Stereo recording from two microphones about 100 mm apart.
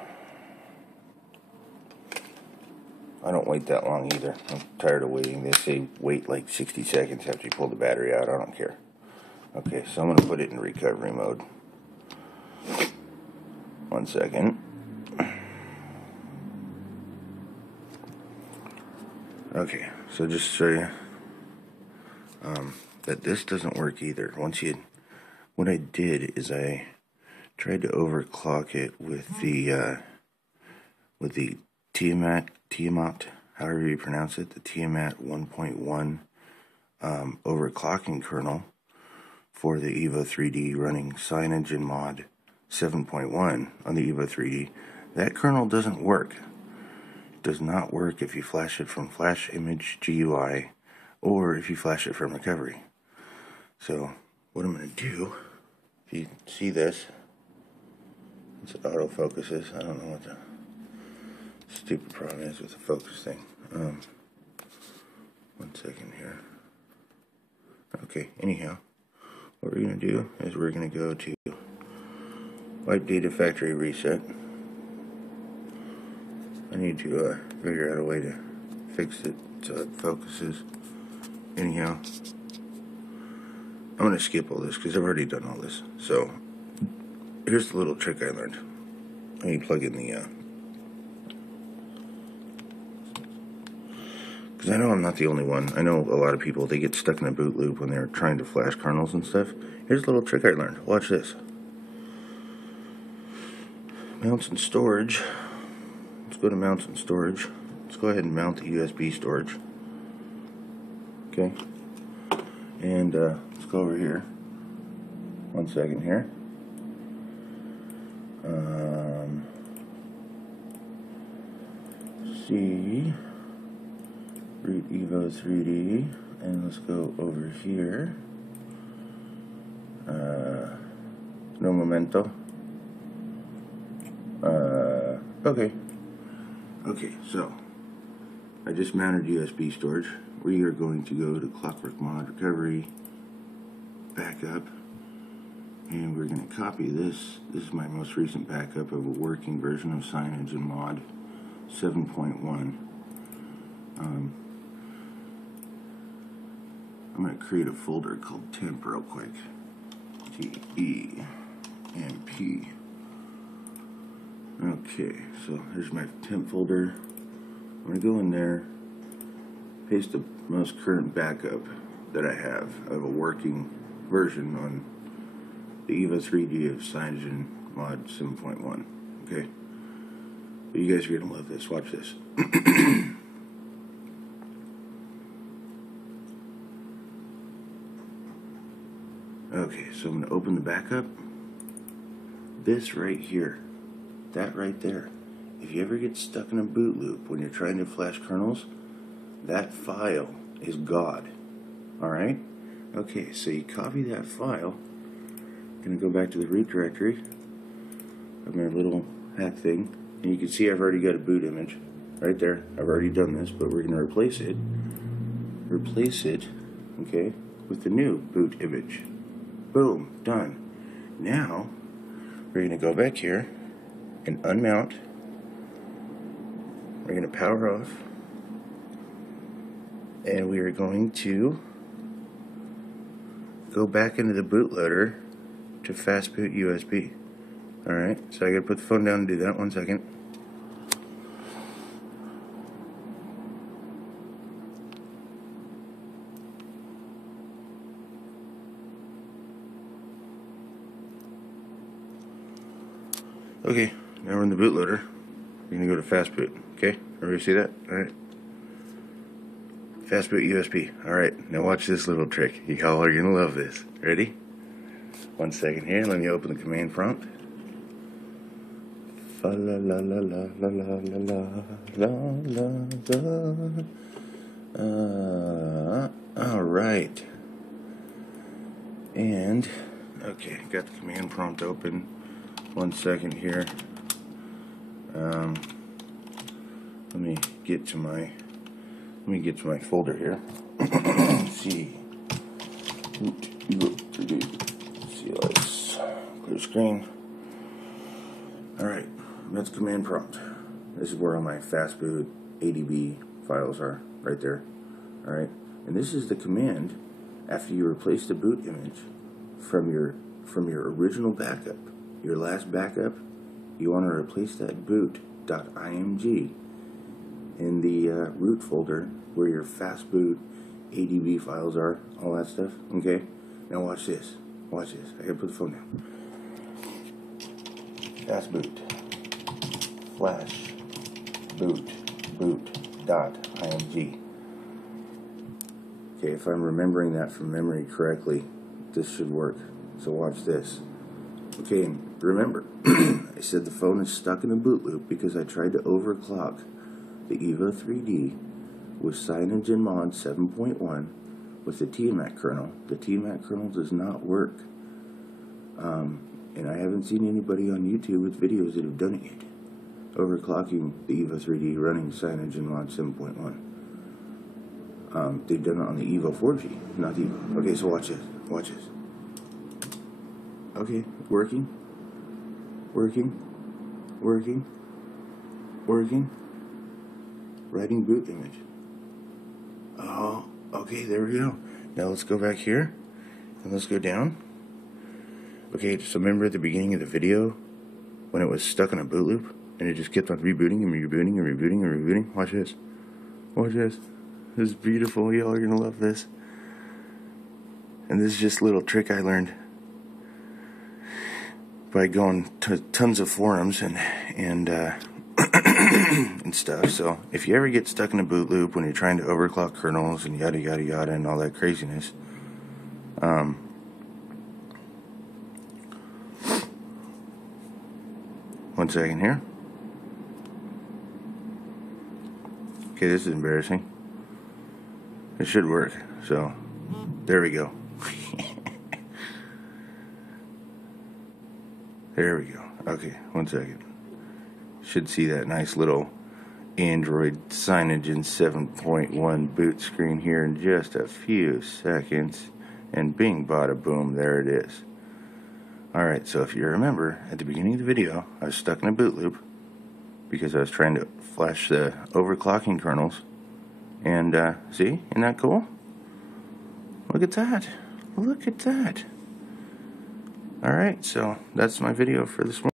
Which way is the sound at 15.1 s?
15° right (ahead or behind).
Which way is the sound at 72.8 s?
5° left (ahead or behind).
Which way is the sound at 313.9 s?
10° left (ahead or behind).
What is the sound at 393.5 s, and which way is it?
A man's voice, 10° left (ahead or behind).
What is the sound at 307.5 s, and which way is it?
Speech, 15° left (ahead or behind).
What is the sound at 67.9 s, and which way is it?
Speech, centre (ahead or behind).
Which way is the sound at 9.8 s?
Centre (ahead or behind).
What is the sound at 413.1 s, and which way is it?
Speech, 5° right (ahead or behind).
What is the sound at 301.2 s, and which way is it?
Speech, 10° left (ahead or behind).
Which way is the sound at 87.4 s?
Centre (ahead or behind).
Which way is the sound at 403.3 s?
5° left (ahead or behind).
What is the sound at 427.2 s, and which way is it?
Speech, 20° right (ahead or behind).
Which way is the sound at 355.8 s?
5° left (ahead or behind).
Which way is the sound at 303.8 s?
5° left (ahead or behind).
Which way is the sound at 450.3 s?
5° right (ahead or behind).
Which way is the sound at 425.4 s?
5° right (ahead or behind).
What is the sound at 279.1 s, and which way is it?
Speech, 20° left (ahead or behind).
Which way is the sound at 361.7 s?
15° left (ahead or behind).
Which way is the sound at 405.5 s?
Centre (ahead or behind).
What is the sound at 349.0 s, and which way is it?
Speech, centre (ahead or behind).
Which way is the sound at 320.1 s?
Centre (ahead or behind).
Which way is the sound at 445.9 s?
5° right (ahead or behind).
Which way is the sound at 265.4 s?
Centre (ahead or behind).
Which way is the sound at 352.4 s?
Centre (ahead or behind).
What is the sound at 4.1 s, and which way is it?
Speech, centre (ahead or behind).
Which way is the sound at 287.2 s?
5° right (ahead or behind).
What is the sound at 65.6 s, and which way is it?
Speech, centre (ahead or behind).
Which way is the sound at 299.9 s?
10° left (ahead or behind).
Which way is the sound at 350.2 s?
10° left (ahead or behind).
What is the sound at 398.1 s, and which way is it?
Speech, 10° right (ahead or behind).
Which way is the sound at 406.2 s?
5° right (ahead or behind).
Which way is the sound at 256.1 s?
15° right (ahead or behind).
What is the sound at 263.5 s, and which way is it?
Speech, 5° right (ahead or behind).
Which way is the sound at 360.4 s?
Centre (ahead or behind).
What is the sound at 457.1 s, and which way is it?
A man's voice, 5° right (ahead or behind).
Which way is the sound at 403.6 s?
10° right (ahead or behind).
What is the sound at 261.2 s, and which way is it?
Speech, 20° right (ahead or behind).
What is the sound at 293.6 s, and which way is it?
Typing, centre (ahead or behind).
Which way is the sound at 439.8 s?
5° right (ahead or behind).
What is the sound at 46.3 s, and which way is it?
Speech, centre (ahead or behind).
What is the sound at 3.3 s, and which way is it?
Speech, 15° right (ahead or behind).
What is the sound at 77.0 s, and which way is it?
Speech, centre (ahead or behind).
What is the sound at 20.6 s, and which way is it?
Speech, 15° right (ahead or behind).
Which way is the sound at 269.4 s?
Centre (ahead or behind).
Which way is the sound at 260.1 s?
5° right (ahead or behind).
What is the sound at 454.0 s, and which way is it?
Speech, 15° right (ahead or behind).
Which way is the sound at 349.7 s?
25° left (ahead or behind).